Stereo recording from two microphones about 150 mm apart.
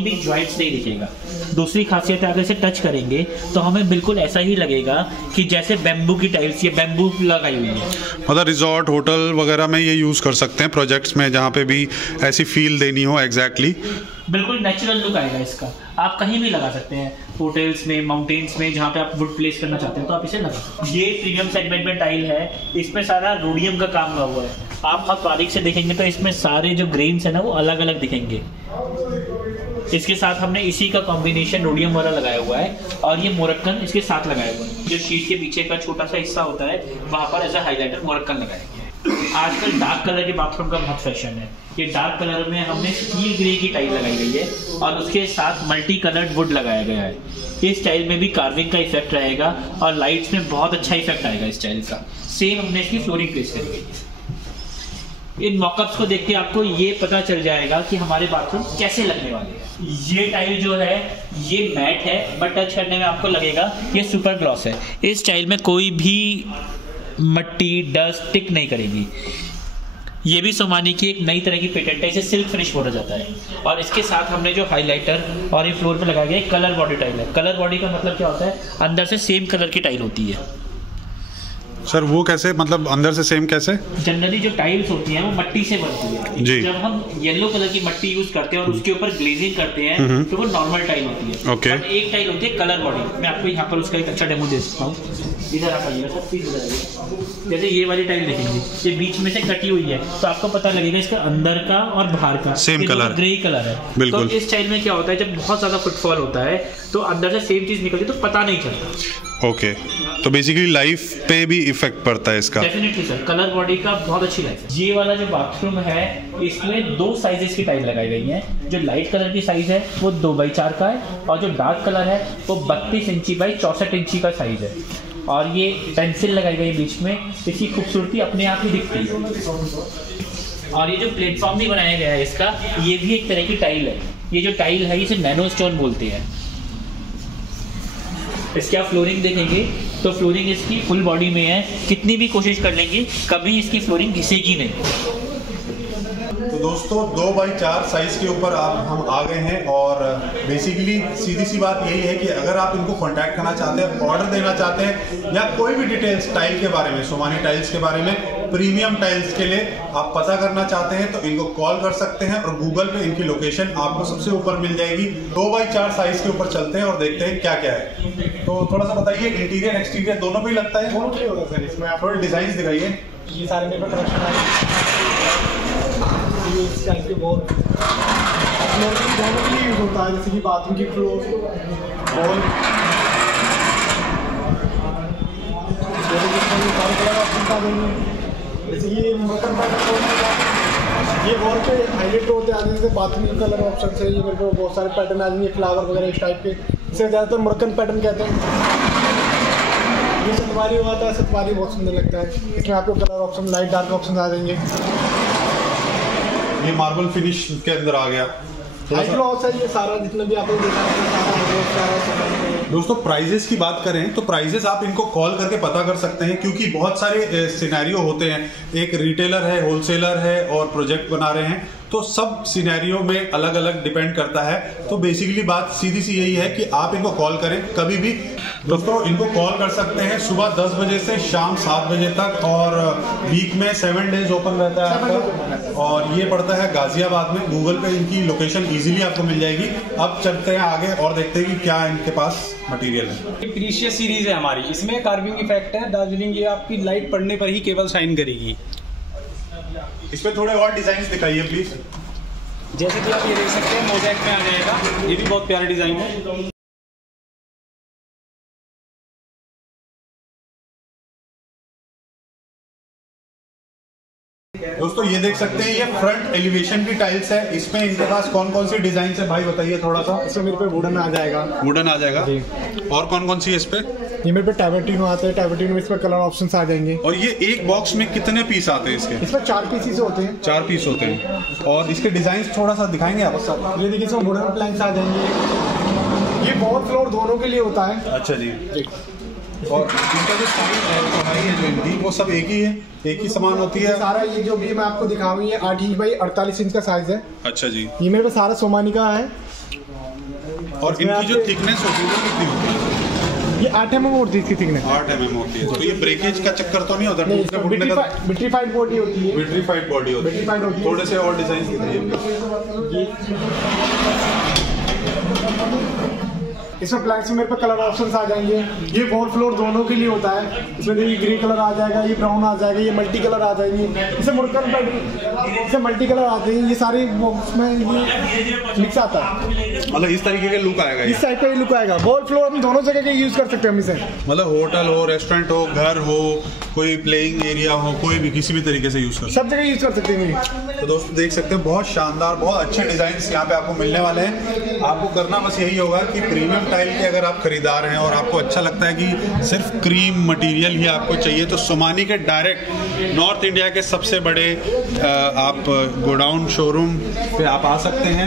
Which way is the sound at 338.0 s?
40° left (ahead or behind).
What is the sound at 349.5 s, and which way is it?
A man's voice, 65° left (ahead or behind).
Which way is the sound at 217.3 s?
5° right (ahead or behind).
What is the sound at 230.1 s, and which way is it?
A man's voice, 10° left (ahead or behind).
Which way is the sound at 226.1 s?
5° left (ahead or behind).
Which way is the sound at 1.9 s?
35° right (ahead or behind).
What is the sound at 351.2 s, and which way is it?
A man's voice, 85° left.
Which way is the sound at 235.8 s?
10° left (ahead or behind).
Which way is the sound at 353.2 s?
50° left (ahead or behind).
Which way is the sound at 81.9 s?
5° right (ahead or behind).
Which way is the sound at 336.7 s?
85° left.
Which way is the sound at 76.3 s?
70° left (ahead or behind).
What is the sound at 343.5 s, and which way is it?
A man's voice, 30° left (ahead or behind).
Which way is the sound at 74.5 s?
90° left.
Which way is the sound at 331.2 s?
65° right (ahead or behind).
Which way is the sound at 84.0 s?
75° left (ahead or behind).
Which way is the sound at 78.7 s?
90° left.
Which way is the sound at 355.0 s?
80° left.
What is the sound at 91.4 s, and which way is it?
A man's voice, 5° left (ahead or behind).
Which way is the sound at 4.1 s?
40° right (ahead or behind).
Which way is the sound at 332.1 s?
35° right (ahead or behind).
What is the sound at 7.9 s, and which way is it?
Mantra, 10° left (ahead or behind).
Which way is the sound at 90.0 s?
5° left (ahead or behind).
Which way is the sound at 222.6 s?
10° left (ahead or behind).